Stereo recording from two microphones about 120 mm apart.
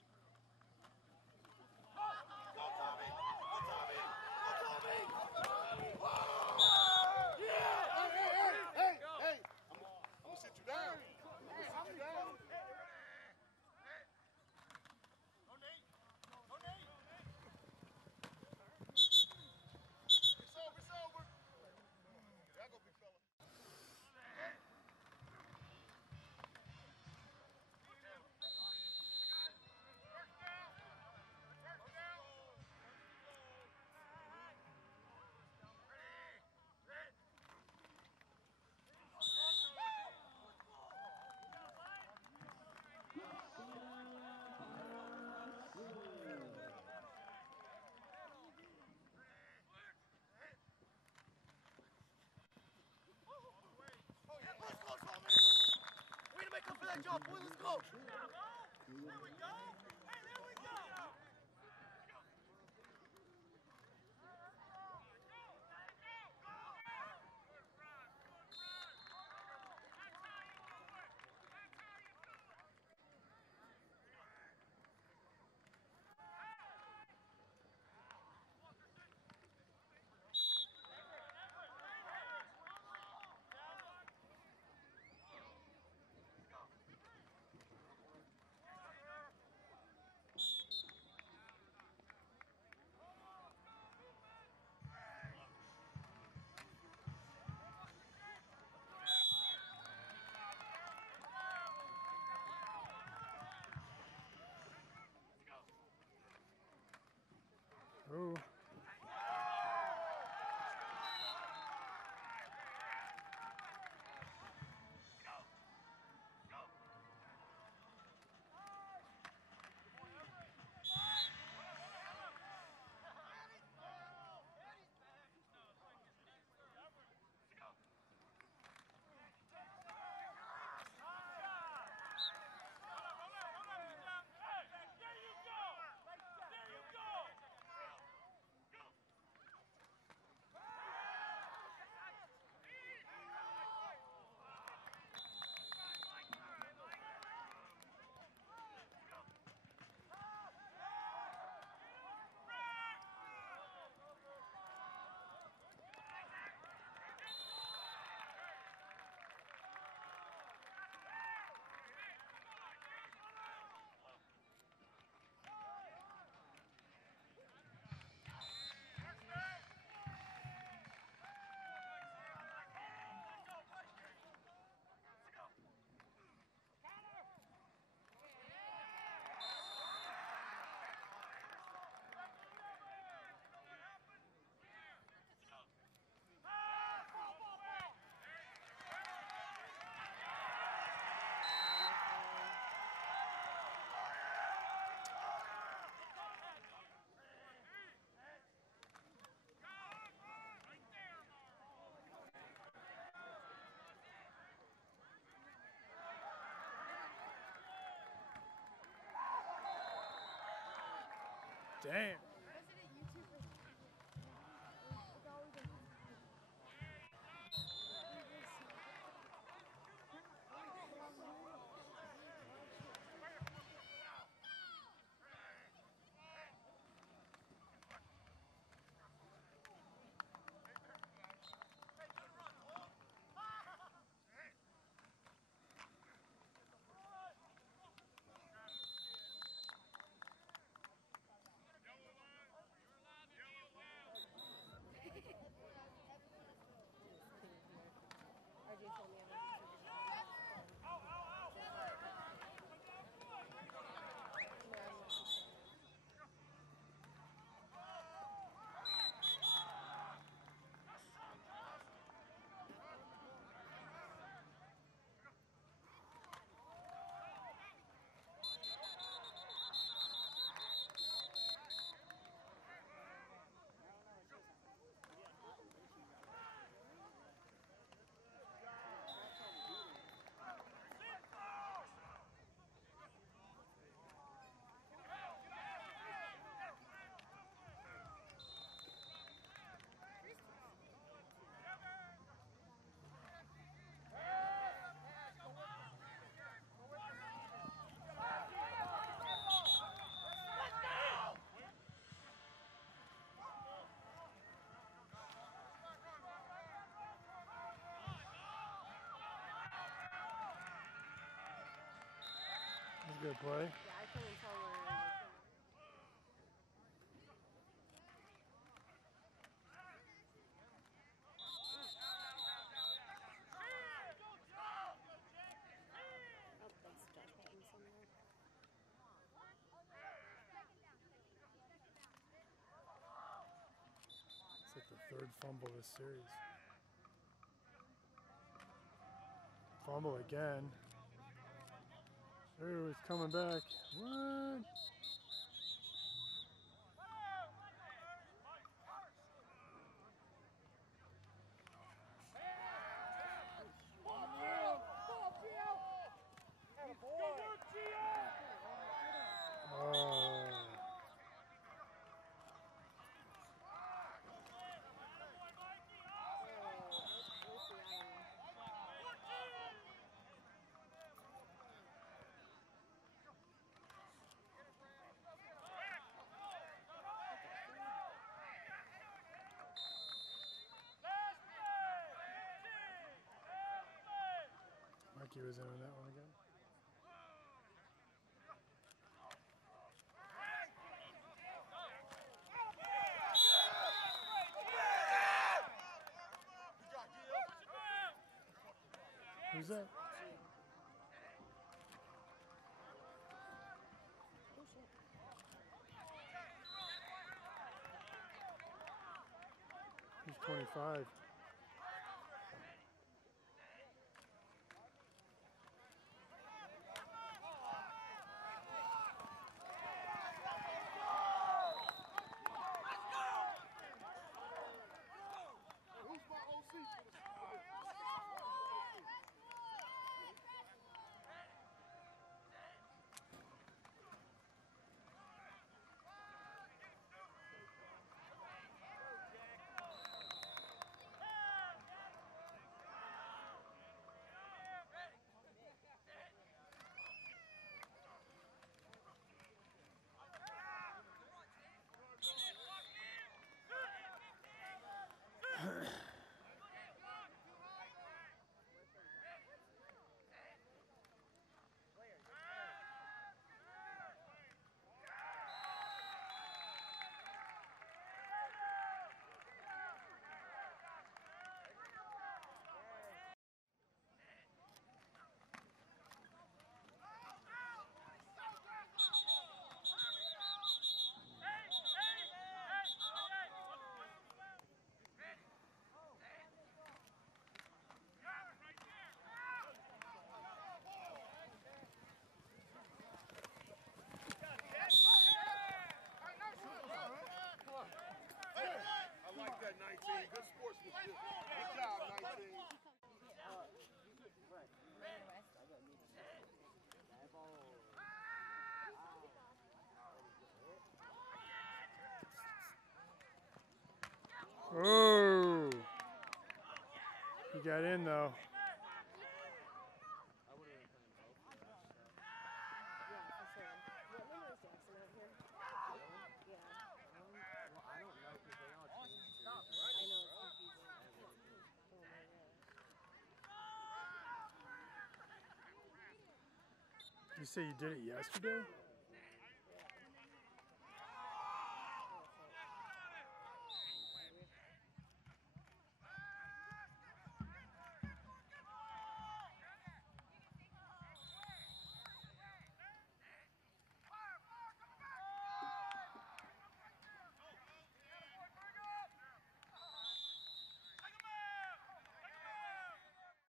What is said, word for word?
Good job, boy, let's go! There we go! Hey, there we go! Ooh. Damn. Good play. Yeah, I couldn't tell where. Oh, that's stuck hitting somewhere. It's like the third fumble this series. Fumble again. Oh, it's coming back. What? Oh. Mikey was in on that one again. Who's that? Oh, shit. He's twenty-five. nineteen. Good sportsmanship. Good job, nineteen. Oh, he got in though. You say you did it yesterday?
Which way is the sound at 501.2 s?
20° right (ahead or behind).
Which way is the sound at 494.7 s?
30° right (ahead or behind).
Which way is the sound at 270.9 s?
Centre (ahead or behind).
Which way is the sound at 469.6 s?
20° right (ahead or behind).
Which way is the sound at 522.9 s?
5° left (ahead or behind).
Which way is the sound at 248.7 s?
45° right (ahead or behind).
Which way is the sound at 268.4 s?
35° right (ahead or behind).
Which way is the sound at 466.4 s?
15° right (ahead or behind).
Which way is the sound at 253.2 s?
15° left (ahead or behind).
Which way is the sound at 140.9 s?
20° right (ahead or behind).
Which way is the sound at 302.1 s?
20° left (ahead or behind).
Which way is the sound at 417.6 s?
40° right (ahead or behind).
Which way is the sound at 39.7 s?
5° right (ahead or behind).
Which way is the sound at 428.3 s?
20° left (ahead or behind).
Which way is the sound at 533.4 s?
15° left (ahead or behind).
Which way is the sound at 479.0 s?
20° right (ahead or behind).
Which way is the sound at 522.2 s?
15° left (ahead or behind).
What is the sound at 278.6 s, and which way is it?
Basketball bounce, 40° right (ahead or behind).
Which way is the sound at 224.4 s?
40° left (ahead or behind).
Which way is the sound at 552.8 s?
25° right (ahead or behind).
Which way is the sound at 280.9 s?
20° right (ahead or behind).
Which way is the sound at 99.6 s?
30° right (ahead or behind).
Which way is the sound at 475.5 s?
5° left (ahead or behind).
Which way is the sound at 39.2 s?
15° left (ahead or behind).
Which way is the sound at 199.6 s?
10° left (ahead or behind).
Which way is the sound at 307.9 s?
10° left (ahead or behind).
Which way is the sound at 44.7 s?
35° left (ahead or behind).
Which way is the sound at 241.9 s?
10° right (ahead or behind).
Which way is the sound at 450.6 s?
20° right (ahead or behind).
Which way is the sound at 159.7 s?
15° right (ahead or behind).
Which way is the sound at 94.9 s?
5° left (ahead or behind).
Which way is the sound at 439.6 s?
15° right (ahead or behind).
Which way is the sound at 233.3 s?
5° left (ahead or behind).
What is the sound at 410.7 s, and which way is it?
Speech, centre (ahead or behind).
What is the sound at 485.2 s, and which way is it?
Duck, 5° right (ahead or behind).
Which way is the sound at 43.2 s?
35° left (ahead or behind).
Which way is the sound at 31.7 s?
10° right (ahead or behind).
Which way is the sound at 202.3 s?
30° right (ahead or behind).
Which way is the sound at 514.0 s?
5° right (ahead or behind).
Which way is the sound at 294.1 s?
40° right (ahead or behind).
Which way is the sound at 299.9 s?
40° right (ahead or behind).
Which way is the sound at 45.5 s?
35° left (ahead or behind).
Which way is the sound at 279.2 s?
60° right (ahead or behind).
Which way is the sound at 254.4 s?
15° left (ahead or behind).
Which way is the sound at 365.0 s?
30° right (ahead or behind).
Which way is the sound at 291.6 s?
20° right (ahead or behind).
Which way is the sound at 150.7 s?
20° right (ahead or behind).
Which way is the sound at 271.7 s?
40° right (ahead or behind).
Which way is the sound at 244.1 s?
15° right (ahead or behind).